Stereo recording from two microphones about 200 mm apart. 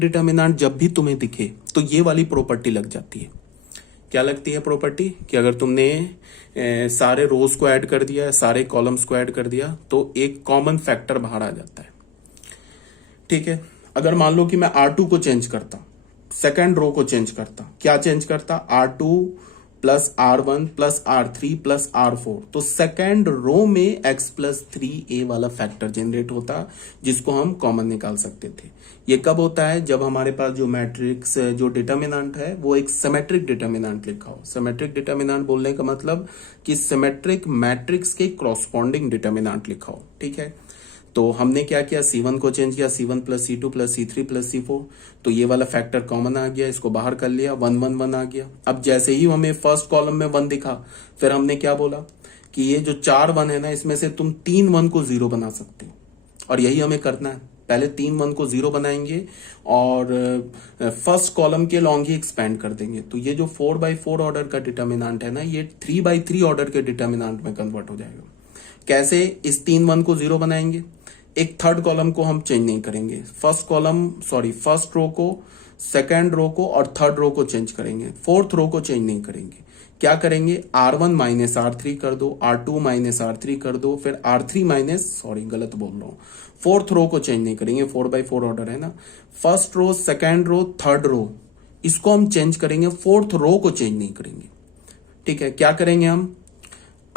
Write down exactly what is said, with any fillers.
Determinant जब भी तुम्हें दिखे तो ये वाली प्रॉपर्टी लग जाती है। क्या लगती है प्रॉपर्टी कि अगर तुमने ए, सारे रोज को ऐड कर दिया, सारे कॉलम्स को ऐड कर दिया तो एक कॉमन फैक्टर बाहर आ जाता है। ठीक है, अगर मान लो कि मैं आर टू को चेंज करता, सेकेंड रो को चेंज करता, क्या चेंज करता, are two plus are one plus are three plus are four, तो सेकेंड रो में एक्स प्लस थ्री ए वाला फैक्टर जनरेट होता जिसको हम कॉमन निकाल सकते थे। ये कब होता है, जब हमारे पास जो मैट्रिक्स जो डिटर्मिनेंट है वो एक सिमेट्रिक डिटर्मिनेंट लिखा हो। सिमेट्रिक डिटर्मिनेंट बोलने का मतलब कि सिमेट्रिक मैट्रिक्स के कॉरस्पॉन्डिंग डिटर्मिनेंट लिखा हो। ठीक है, तो हमने क्या किया, सी वन को चेंज किया, सी वन प्लस सी टू प्लस सी थ्री प्लस सी फोर, तो ये वाला फैक्टर कॉमन आ गया, इसको बाहर कर लिया, वन वन वन आ गया। अब जैसे ही हमें फर्स्ट कॉलम में वन दिखा, फिर हमने क्या बोला कि ये जो चार वन है ना, इसमें से तुम तीन वन को जीरो बना सकते हो, और यही हमें करना है। पहले तीन वन को जीरो बनाएंगे और फर्स्ट कॉलम के लॉन्ग ही एक्सपेंड कर देंगे, तो ये जो फोर बाई फोर ऑर्डर का डिटर्मिनेंट है ना, ये थ्री बाई थ्री ऑर्डर के डिटर्मिनेंट में कन्वर्ट हो जाएगा। कैसे, इस तीन वन को जीरो बनाएंगे, एक थर्ड कॉलम को हम चेंज नहीं करेंगे, first column sorry first row को, सेकेंड रो को और थर्ड रो को चेंज करेंगे, फोर्थ रो को चेंज नहीं करेंगे। क्या करेंगे, are one minus are three कर दो, are to minus are three कर दो, फिर आर थ्री माइनस सॉरी गलत बोल रहा हूं, फोर्थ रो को चेंज नहीं करेंगे, फोर बाई फोर ऑर्डर है ना, first row second row third row इसको हम चेंज करेंगे, फोर्थ रो को चेंज नहीं करेंगे। ठीक है, क्या करेंगे हम,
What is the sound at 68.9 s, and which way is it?
Speech, 55° left (ahead or behind).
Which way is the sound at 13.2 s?
60° left (ahead or behind).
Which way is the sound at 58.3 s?
50° left (ahead or behind).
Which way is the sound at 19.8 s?
45° left (ahead or behind).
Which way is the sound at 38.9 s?
60° left (ahead or behind).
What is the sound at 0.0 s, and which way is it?
Speech, 55° left (ahead or behind).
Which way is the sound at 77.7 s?
50° left (ahead or behind).